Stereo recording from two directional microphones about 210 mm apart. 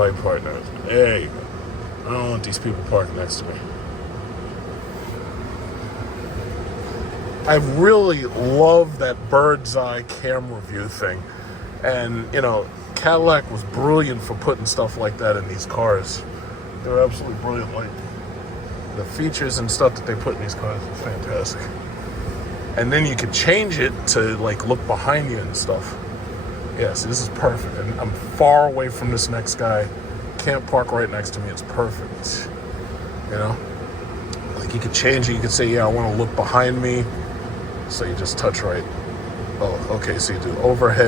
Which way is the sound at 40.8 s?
5° left (ahead or behind).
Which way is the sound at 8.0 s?
15° left (ahead or behind).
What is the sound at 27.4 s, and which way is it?
Speech, 5° left (ahead or behind).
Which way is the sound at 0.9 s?
30° left (ahead or behind).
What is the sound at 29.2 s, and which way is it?
Speech, 30° left (ahead or behind).